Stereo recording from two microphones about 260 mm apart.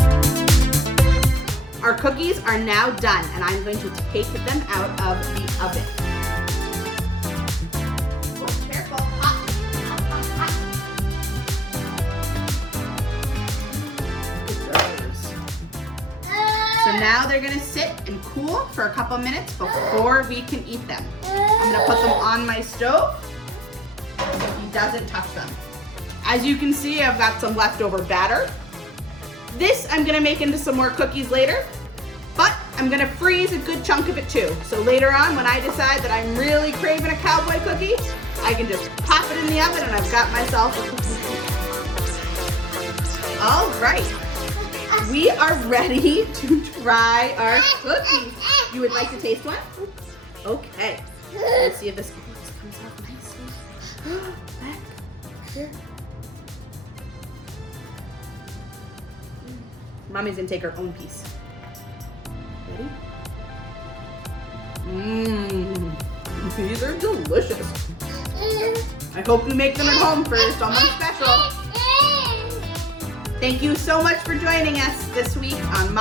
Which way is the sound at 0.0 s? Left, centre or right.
Centre.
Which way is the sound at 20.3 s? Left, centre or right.
Centre.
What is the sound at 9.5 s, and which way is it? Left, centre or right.
Music, centre.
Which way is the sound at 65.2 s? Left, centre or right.
Centre.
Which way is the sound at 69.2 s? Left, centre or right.
Centre.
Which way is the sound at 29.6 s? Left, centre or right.
Centre.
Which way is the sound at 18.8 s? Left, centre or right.
Centre.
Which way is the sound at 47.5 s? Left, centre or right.
Centre.